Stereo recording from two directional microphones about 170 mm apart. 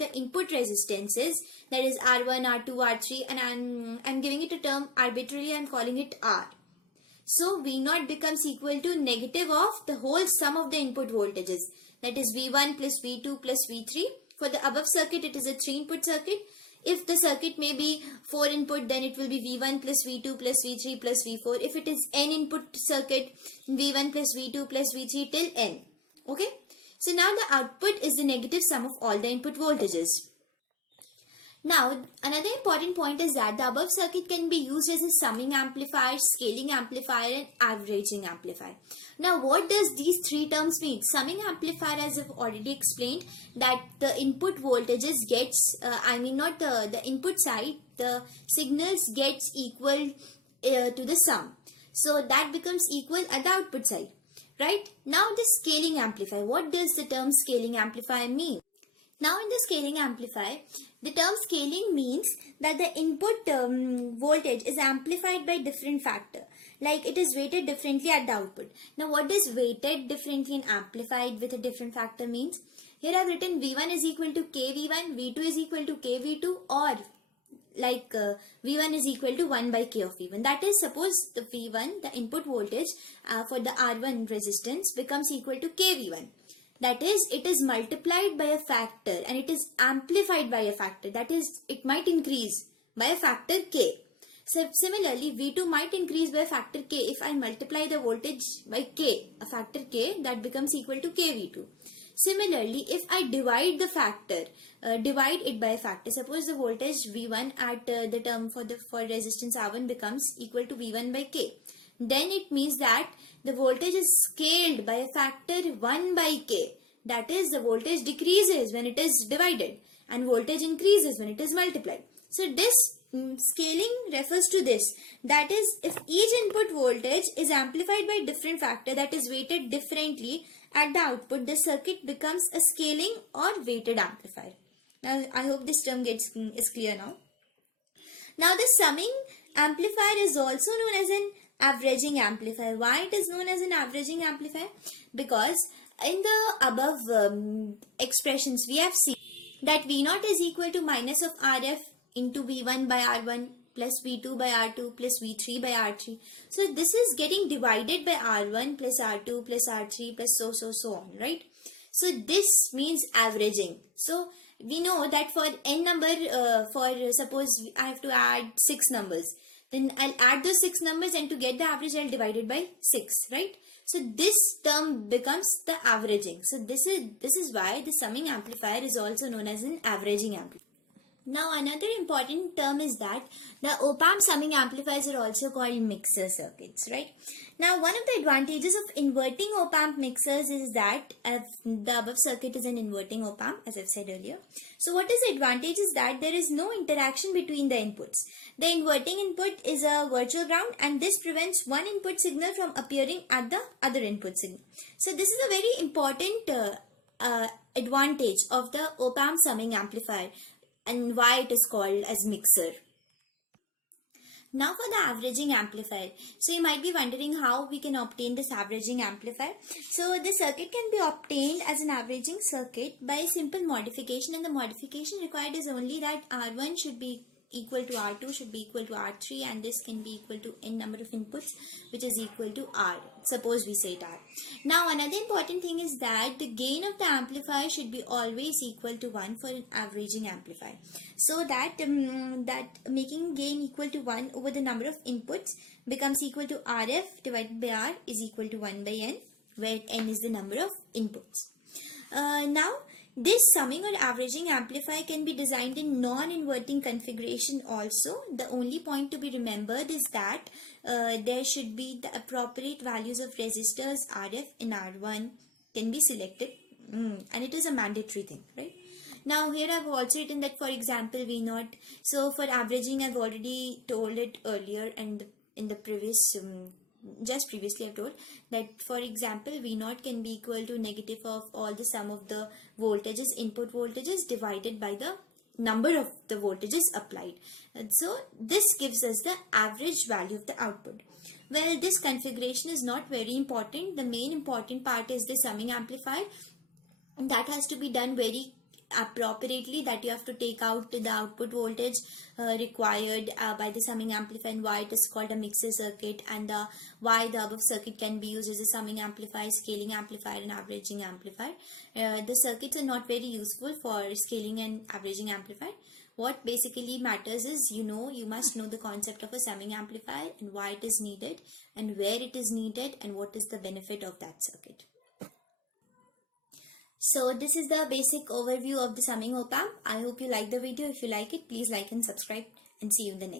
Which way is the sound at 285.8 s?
30° left (ahead or behind).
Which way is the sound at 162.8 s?
30° left (ahead or behind).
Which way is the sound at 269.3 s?
40° left (ahead or behind).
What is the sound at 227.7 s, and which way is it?
A woman's voice, 35° left (ahead or behind).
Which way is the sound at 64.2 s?
35° left (ahead or behind).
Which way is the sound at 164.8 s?
35° left (ahead or behind).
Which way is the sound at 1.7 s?
30° left (ahead or behind).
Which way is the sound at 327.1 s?
30° left (ahead or behind).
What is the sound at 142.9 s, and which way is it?
A woman's voice, 35° left (ahead or behind).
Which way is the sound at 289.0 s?
30° left (ahead or behind).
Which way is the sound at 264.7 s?
25° left (ahead or behind).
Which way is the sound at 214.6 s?
30° left (ahead or behind).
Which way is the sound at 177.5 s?
30° left (ahead or behind).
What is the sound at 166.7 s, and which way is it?
A woman's voice, 30° left (ahead or behind).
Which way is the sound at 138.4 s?
35° left (ahead or behind).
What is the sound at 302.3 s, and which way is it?
A woman's voice, 30° left (ahead or behind).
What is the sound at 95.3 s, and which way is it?
A woman's voice, 30° left (ahead or behind).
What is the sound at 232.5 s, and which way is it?
A woman's voice, 35° left (ahead or behind).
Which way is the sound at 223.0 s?
35° left (ahead or behind).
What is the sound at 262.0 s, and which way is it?
A woman's voice, 40° left (ahead or behind).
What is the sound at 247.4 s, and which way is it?
A woman's voice, 40° left (ahead or behind).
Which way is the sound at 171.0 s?
35° left (ahead or behind).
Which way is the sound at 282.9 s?
30° left (ahead or behind).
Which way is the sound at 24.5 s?
30° left (ahead or behind).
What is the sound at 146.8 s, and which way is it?
A woman's voice, 30° left (ahead or behind).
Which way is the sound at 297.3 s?
30° left (ahead or behind).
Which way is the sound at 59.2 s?
30° left (ahead or behind).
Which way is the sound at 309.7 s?
30° left (ahead or behind).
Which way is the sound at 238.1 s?
35° left (ahead or behind).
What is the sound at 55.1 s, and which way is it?
A woman's voice, 30° left (ahead or behind).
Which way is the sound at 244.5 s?
30° left (ahead or behind).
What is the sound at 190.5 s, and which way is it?
A woman's voice, 35° left (ahead or behind).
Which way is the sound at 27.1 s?
30° left (ahead or behind).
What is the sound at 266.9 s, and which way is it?
A woman's voice, 30° left (ahead or behind).